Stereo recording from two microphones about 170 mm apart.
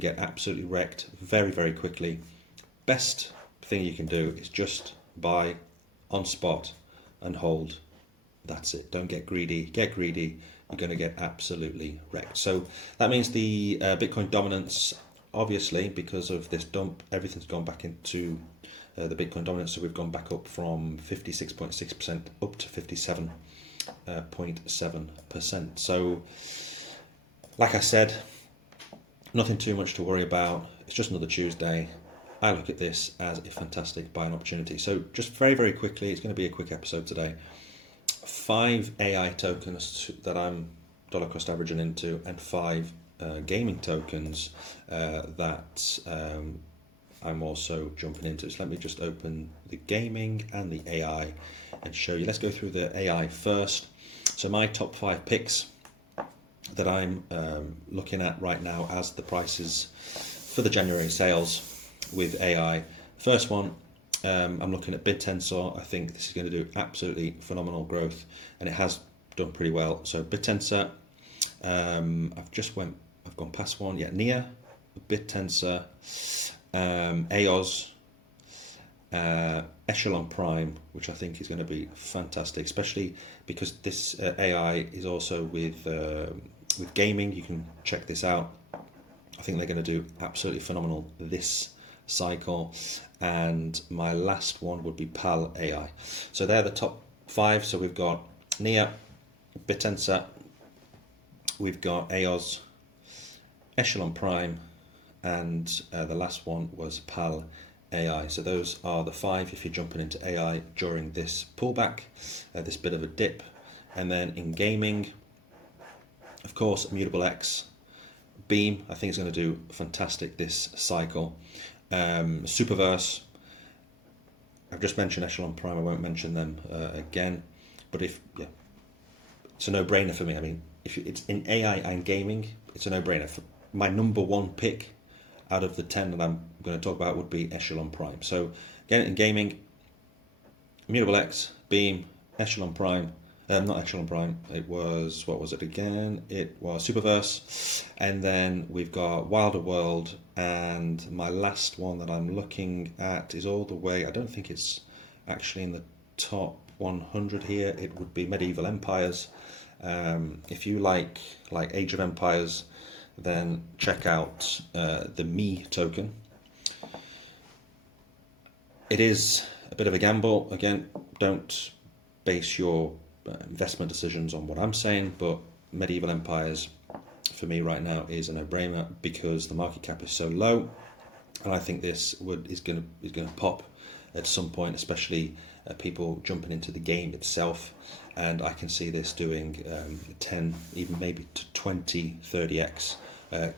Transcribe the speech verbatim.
get absolutely wrecked very, very quickly. Best thing you can do is just buy on spot and hold. That's it. Don't get greedy. Get greedy, you're going to get absolutely wrecked. So that means the uh, Bitcoin dominance, obviously, because of this dump, everything's gone back into uh, the Bitcoin dominance. So we've gone back up from fifty-six point six percent up to fifty-seven point seven percent. So, like I said, nothing too much to worry about. It's just another Tuesday. I look at this as a fantastic buying opportunity. So just very, very quickly, it's going to be a quick episode today. Five A I tokens that I'm dollar cost averaging into, and five uh, gaming tokens uh, that um, I'm also jumping into. So let me just open the gaming and the A I and show you. Let's go through the A I first. So my top five picks that I'm um, looking at right now as the prices for the January sales with A I. First one, um, I'm looking at BitTensor. I think this is going to do absolutely phenomenal growth, and it has done pretty well. So BitTensor, um, I've just went, I've gone past one. Yeah, Nia, BitTensor, um, A O S, uh, Echelon Prime, which I think is going to be fantastic, especially because this uh, A I is also with uh, with gaming. You can check this out. I think they're going to do absolutely phenomenal this cycle. And my last one would be Pal A I. So they're the top five. So we've got Nia, BitTensor, we've got A O S, Echelon Prime, and uh, the last one was Pal A I. So those are the five if you're jumping into A I during this pullback, uh, this bit of a dip. And then in gaming, of course, Immutable X, Beam, I think is going to do fantastic this cycle. Um, Superverse, I've just mentioned Echelon Prime, I won't mention them uh, again, but if, yeah, it's a no-brainer for me. I mean, if it's in A I and gaming, it's a no-brainer. For my number one pick out of the ten that I'm going to talk about would be Echelon Prime. So again, in gaming, Immutable X, Beam, Echelon Prime, um, not Echelon Prime, it was, what was it again? It was Superverse, and then we've got Wilder World, and my last one that I'm looking at is all the way, I don't think it's actually in the top one hundred here, it would be Medieval Empires. Um, if you like like Age of Empires, then check out uh, the M E token. It is a bit of a gamble. Again, don't base your uh, investment decisions on what I'm saying, but Medieval Empires for me right now is a no-brainer because the market cap is so low, and I think this would is going to is going to pop at some point, especially uh, people jumping into the game itself, and I can see this doing um, ten, even maybe to twenty, thirty x uh,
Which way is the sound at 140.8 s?
40° right (ahead or behind).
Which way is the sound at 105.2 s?
45° right (ahead or behind).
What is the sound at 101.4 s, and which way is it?
Speech, 40° right (ahead or behind).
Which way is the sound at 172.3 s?
40° right (ahead or behind).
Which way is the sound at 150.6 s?
45° right (ahead or behind).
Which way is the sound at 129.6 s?
40° right (ahead or behind).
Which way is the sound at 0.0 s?
40° right (ahead or behind).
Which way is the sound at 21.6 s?
40° right (ahead or behind).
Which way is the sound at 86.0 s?
40° right (ahead or behind).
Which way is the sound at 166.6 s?
40° right (ahead or behind).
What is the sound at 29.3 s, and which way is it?
Speech, 40° right (ahead or behind).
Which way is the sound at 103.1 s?
45° right (ahead or behind).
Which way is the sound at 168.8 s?
35° right (ahead or behind).